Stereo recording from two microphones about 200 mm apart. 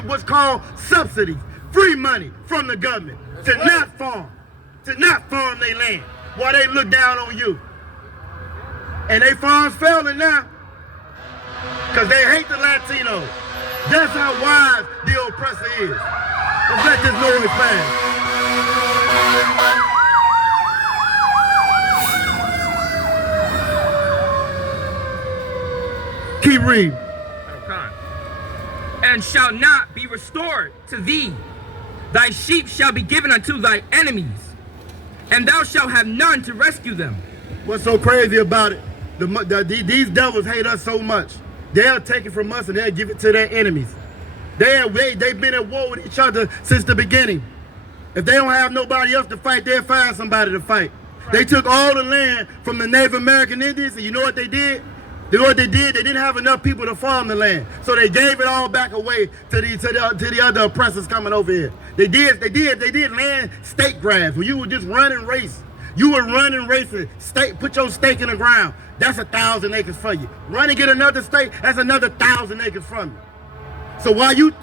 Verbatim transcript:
what's called subsidies, free money from the government to not farm, to not farm their land while they look down on you. And they farms failing now because they hate the Latinos. That's how wise the oppressor is. Let's let this noise pass. Keep reading. And shall not be restored to thee. Thy sheep shall be given unto thy enemies, and thou shalt have none to rescue them. What's so crazy about it? The, the, the, these devils hate us so much. They'll take it from us and they'll give it to their enemies. They have, they, they've been at war with each other since the beginning. If they don't have nobody else to fight, they'll find somebody to fight. They took all the land from the Native American Indians, and you know what they did? You know what they did? They didn't have enough people to farm the land, so they gave it all back away to the to the, to the other oppressors coming over here. They did, they did, they did land stake grabs where you would just run and race. You would run and race and stake, put your stake in the ground. That's a thousand acres for you. Run and get another stake. That's another thousand acres from you. So while you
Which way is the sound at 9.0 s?
10° right (ahead or behind).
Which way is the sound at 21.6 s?
45° right (ahead or behind).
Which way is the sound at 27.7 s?
10° right (ahead or behind).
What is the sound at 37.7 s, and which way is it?
A man's voice, 10° right (ahead or behind).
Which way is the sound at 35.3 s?
10° right (ahead or behind).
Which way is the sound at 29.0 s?
10° right (ahead or behind).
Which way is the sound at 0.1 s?
10° right (ahead or behind).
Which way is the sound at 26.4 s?
10° right (ahead or behind).